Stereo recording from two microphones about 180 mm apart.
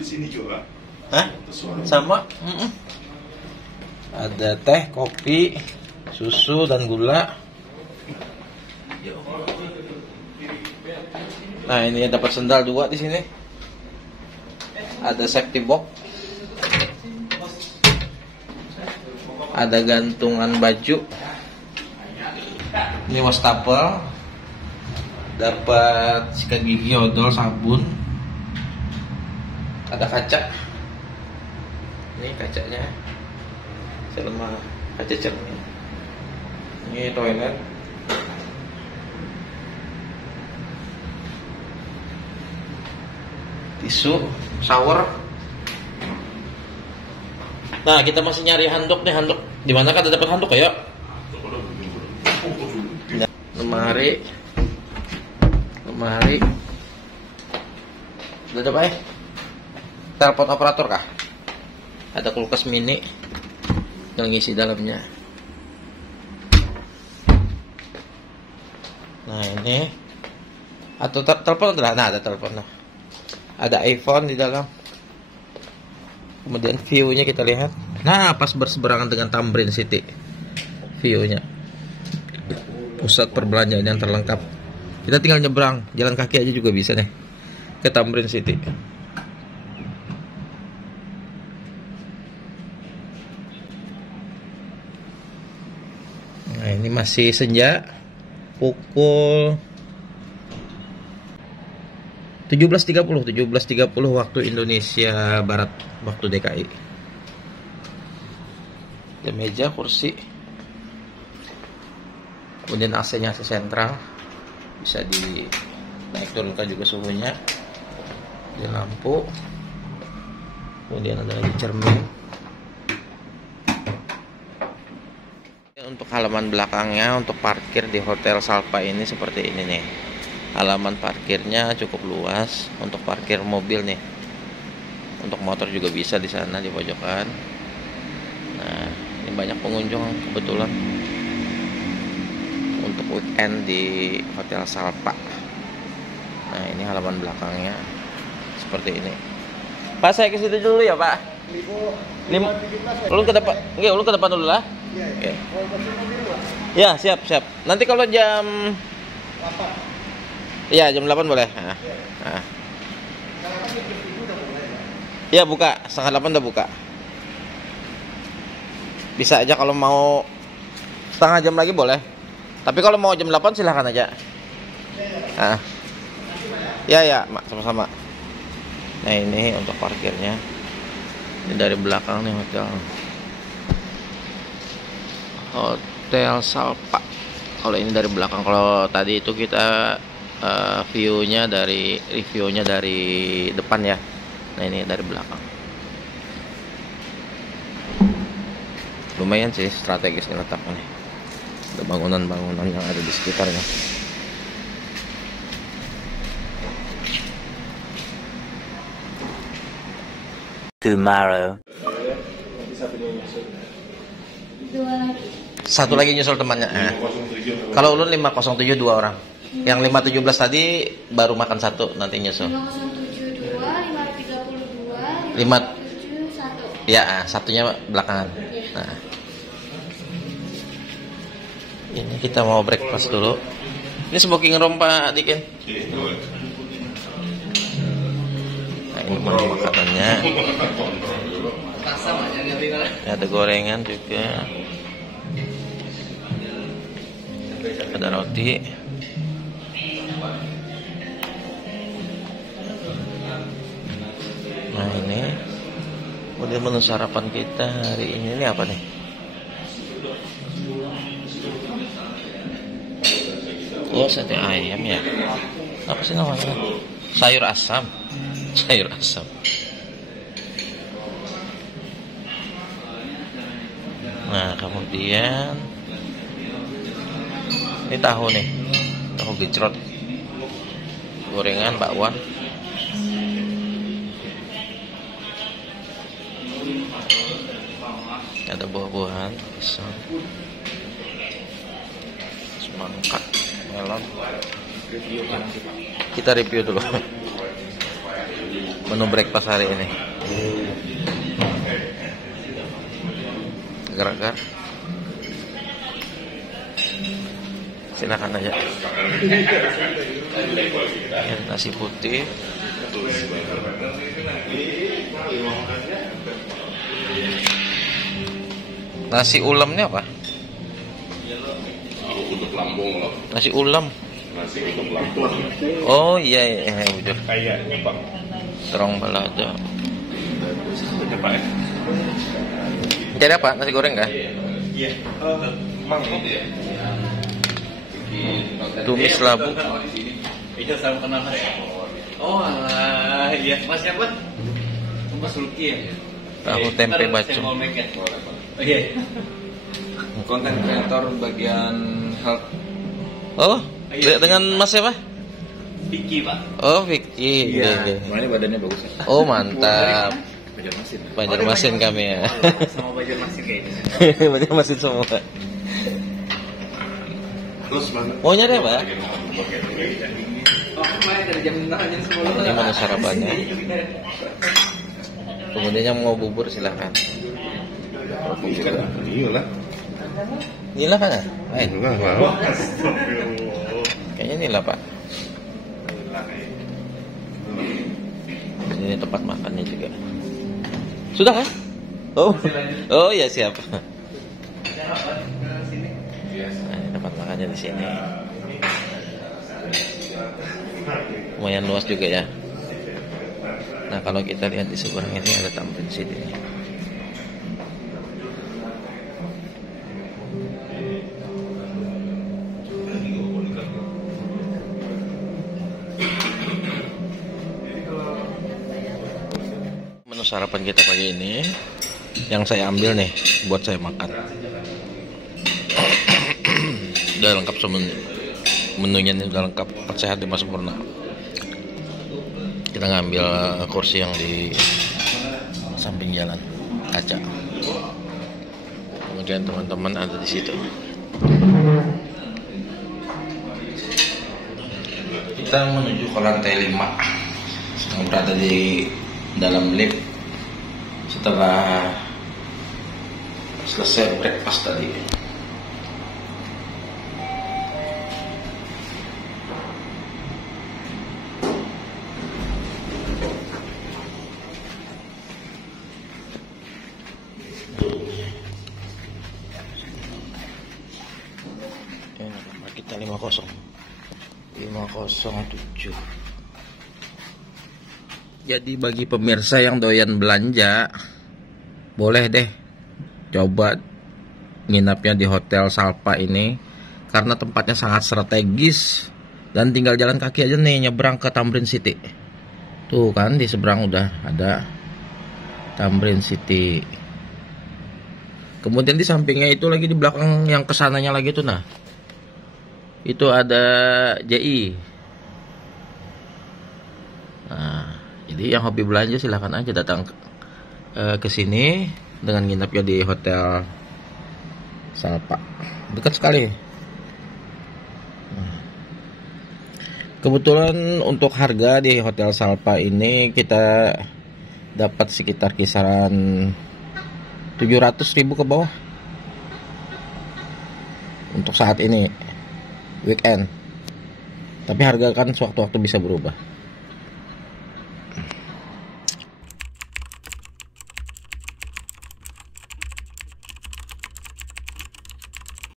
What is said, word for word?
Sini juga. Hah? Sama? Mm-mm. Ada teh, kopi, susu dan gula. Nah, ini dapat sendal dua di sini. Ada safety box. Ada gantungan baju. Ini wastafel. Dapat sikat gigi, odol, sabun. Ada kaca. Ini kacanya. Selama kaca cermin. Ini toilet. Tisu, shower. Nah, kita masih nyari handuk nih, handuk. Di mana kan ada dapat handuk ya? Lemari. Lemari. Udah dapat ya? Telepon operator kah? Ada kulkas mini yang ngisi dalamnya. Nah, ini. Atau telepon adalah, nah ada telepon nah. Ada iPhone di dalam. Kemudian view-nya kita lihat. Nah, pas berseberangan dengan Tamrin City. View-nya. Pusat perbelanjaan yang terlengkap. Kita tinggal nyebrang, jalan kaki aja juga bisa nih ke Tamrin City. Nah, ini masih senja. Pukul tujuh belas tiga puluh, tujuh belas tiga puluh waktu Indonesia Barat, waktu D K I. Ada meja, kursi. Kemudian A C-nya A C sentral. Bisa di naik turunkan juga suhunya. Di lampu. Kemudian ada lagi cermin. Untuk halaman belakangnya, untuk parkir di Hotel Salva ini seperti ini nih. Halaman parkirnya cukup luas untuk parkir mobil nih. Untuk motor juga bisa di sana di pojokan. Nah, ini banyak pengunjung kebetulan untuk weekend di Hotel Salva. Nah, ini halaman belakangnya seperti ini. Pak, saya ke situ dulu ya, Pak. Lima. Lu ke depan. Nggak, lu ke depan dulu lah. Iya. Ya, siap, siap. Nanti kalau jam iya, jam delapan boleh. Nah. Nah. Iya, buka. Setengah delapan udah buka. Bisa aja kalau mau setengah jam lagi boleh. Tapi kalau mau jam delapan silahkan aja. Nah. Ya, ya, Mak, sama-sama. Nah, ini untuk parkirnya. Ini dari belakang nih hotel. Hotel Salva. Kalau ini dari belakang. Kalau tadi itu kita Uh, view-nya dari reviewnya dari depan ya. Nah, ini dari belakang. Lumayan sih strategis letaknya. Ada bangunan-bangunan yang ada di sekitarnya. Tomorrow. Satu lagi nyusul temannya. Eh. Kalau ulun lima nol tujuh dua orang. Yang lima tujuh belas tadi baru makan satu, nanti nyusul. lima nol tujuh dua, lima tiga dua, lima tujuh satu. Ya, satunya belakangan. Ya. Nah. Ini kita mau breakfast dulu. Ini smoking room Pak Dikin. Nah, ini menu makanannya. Ada gorengan juga. Ada roti. Nah, ini kemudian menu sarapan kita hari ini ini apa nih? Oh, sate ayam ya. Apa sih namanya? Sayur asam. Sayur asam. Nah, kemudian ini tahu nih, tahu gejrot, gorengan, bakwan. Ada buah-buahan, pisang, semangka, melon. Kita review dulu menu breakfast hari ini. Agar-agar silakan aja. Nasi putih, nasi ulamnya apa? Untuk lambung loh. Nasi ulam. Nasi untuk lambung. Oh iya iya udah. Kayaknya Pak. Terong balado. Pak. Jadi apa? Nasi goreng kah? Iya. Mangkok ya. Tumis labu. Itu sama kenal Mas. Oh alah, iya. Mas siapa? Mas Luki ya. Tahu tempe bacem. Oh iya. Konten kreator bagian health. Oh, dengan Mas siapa? Vicky, Pak. Oh, Vicky. Iya. Makanya badannya bagus. Oh, mantap. Banjarmasin. Banjarmasin kami ya. Sama Banjarmasin kayaknya. Banjarmasin semua. Terus mana? Mau nyari apa? Oh, dari jam enam sepuluh. Ini mana sarapannya? Kemudian yang mau bubur silahkan. Iya lah. Nila kan ya? Eh. Kayaknya Nila Pak. Ini tempat makannya juga. Sudah kan? Oh, oh ya siap. Nah, ini tempat makannya di sini. Lumayan luas juga ya. Nah kalau kita lihat di seberang ini ada taman sini. Menu sarapan kita pagi ini yang saya ambil nih buat saya makan. Udah lengkap semuanya. Menunya ini udah lengkap, empat sehat lima sempurna. Kita ngambil kursi yang di samping jalan kaca. Kemudian teman-teman ada di situ. Kita menuju ke lantai lima. Sedang berada di dalam lift setelah selesai breakfast tadi. Ini nomor kita lima kosong lima kosong tujuh. Jadi bagi pemirsa yang doyan belanja, boleh deh coba nginapnya di Hotel Salpa ini, karena tempatnya sangat strategis dan tinggal jalan kaki aja nih nyebrang ke Tamrin City. Tuh kan di seberang udah ada Tamrin City. Kemudian di sampingnya itu lagi di belakang yang kesananya lagi tuh, nah itu ada J I. Nah jadi yang hobi belanja silahkan aja datang uh, ke sini dengan nginapnya di Hotel Salpa. Dekat sekali. Nah. Kebetulan untuk harga di Hotel Salpa ini kita dapat sekitar kisaran tujuh ratus ribu ke bawah. Untuk saat ini weekend. Tapi harga kan sewaktu-waktu bisa berubah.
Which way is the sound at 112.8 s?
20° left (ahead or behind).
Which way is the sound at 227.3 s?
20° left (ahead or behind).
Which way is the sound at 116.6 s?
20° left (ahead or behind).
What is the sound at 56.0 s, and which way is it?
A man's voice, 15° left (ahead or behind).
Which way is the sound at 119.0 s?
20° left (ahead or behind).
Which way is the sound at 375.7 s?
10° left (ahead or behind).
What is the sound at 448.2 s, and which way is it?
A man's voice, centre (ahead or behind).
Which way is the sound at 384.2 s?
10° left (ahead or behind).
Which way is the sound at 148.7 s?
10° left (ahead or behind).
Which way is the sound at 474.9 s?
15° left (ahead or behind).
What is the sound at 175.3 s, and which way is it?
A man's voice, 15° right (ahead or behind).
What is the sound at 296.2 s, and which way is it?
Speech, 5° left (ahead or behind).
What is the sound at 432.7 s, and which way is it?
A man's voice, 5° left (ahead or behind).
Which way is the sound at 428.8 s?
10° left (ahead or behind).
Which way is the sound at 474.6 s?
25° left (ahead or behind).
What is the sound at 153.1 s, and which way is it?
A man's voice, centre (ahead or behind).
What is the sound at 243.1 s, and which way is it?
Speech, centre (ahead or behind).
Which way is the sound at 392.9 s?
Centre (ahead or behind).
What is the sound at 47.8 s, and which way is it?
A man's voice, 30° left (ahead or behind).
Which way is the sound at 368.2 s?
25° left (ahead or behind).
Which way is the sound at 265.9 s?
10° left (ahead or behind).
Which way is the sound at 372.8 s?
Centre (ahead or behind).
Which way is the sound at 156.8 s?
5° left (ahead or behind).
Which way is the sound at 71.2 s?
15° left (ahead or behind).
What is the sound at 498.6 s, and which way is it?
A man's voice, 15° left (ahead or behind).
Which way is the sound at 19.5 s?
15° left (ahead or behind).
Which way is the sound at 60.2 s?
15° left (ahead or behind).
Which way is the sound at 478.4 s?
15° left (ahead or behind).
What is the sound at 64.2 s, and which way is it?
Speech, 25° left (ahead or behind).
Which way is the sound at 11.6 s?
10° left (ahead or behind).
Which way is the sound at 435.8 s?
15° left (ahead or behind).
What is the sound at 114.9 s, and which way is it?
A man's voice, 20° left (ahead or behind).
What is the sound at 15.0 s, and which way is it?
A man's voice, 15° left (ahead or behind).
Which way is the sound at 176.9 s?
10° left (ahead or behind).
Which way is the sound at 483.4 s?
25° left (ahead or behind).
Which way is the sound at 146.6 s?
15° left (ahead or behind).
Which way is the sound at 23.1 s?
15° left (ahead or behind).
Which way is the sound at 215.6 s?
Centre (ahead or behind).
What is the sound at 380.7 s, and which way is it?
A man's voice, 15° left (ahead or behind).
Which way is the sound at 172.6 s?
5° left (ahead or behind).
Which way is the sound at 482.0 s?
15° left (ahead or behind).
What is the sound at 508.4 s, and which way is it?
A man's voice, centre (ahead or behind).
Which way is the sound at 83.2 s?
20° left (ahead or behind).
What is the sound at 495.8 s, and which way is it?
A man's voice, 15° left (ahead or behind).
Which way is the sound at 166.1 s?
10° left (ahead or behind).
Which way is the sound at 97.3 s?
15° left (ahead or behind).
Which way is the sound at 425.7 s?
5° left (ahead or behind).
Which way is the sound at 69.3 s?
20° left (ahead or behind).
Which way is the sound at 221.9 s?
Centre (ahead or behind).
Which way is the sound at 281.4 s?
10° left (ahead or behind).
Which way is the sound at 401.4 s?
Centre (ahead or behind).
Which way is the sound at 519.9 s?
15° left (ahead or behind).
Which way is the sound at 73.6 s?
15° left (ahead or behind).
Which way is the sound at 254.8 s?
15° left (ahead or behind).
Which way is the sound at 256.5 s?
5° left (ahead or behind).